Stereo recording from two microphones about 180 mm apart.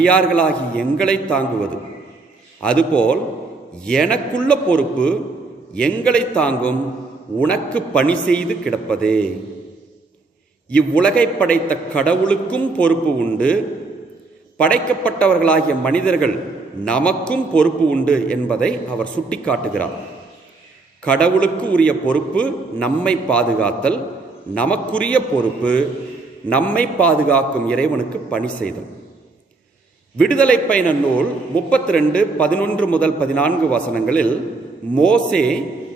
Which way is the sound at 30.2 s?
5° left (ahead or behind).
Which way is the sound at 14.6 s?
5° left (ahead or behind).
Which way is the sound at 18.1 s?
5° left (ahead or behind).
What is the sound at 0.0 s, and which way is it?
A man's voice, 5° left (ahead or behind).